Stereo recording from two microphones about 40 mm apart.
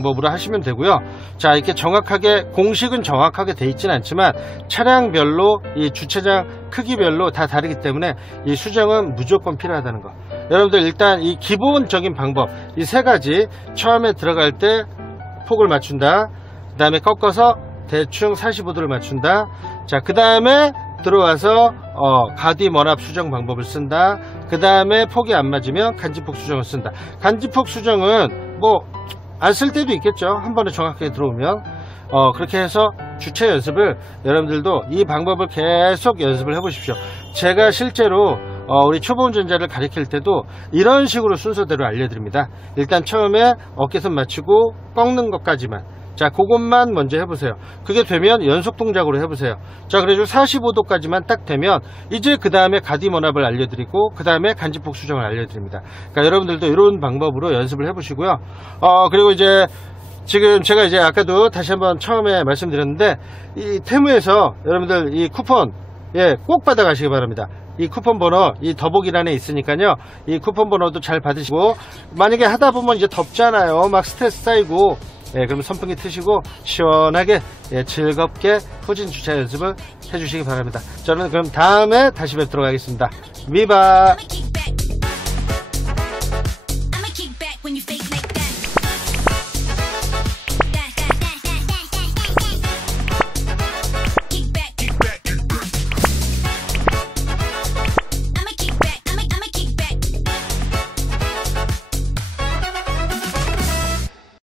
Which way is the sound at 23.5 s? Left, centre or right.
Centre.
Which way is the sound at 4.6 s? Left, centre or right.
Right.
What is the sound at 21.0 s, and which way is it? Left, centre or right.
Speech, centre.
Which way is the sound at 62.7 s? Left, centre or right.
Centre.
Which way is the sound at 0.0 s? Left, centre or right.
Centre.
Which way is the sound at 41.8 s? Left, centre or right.
Centre.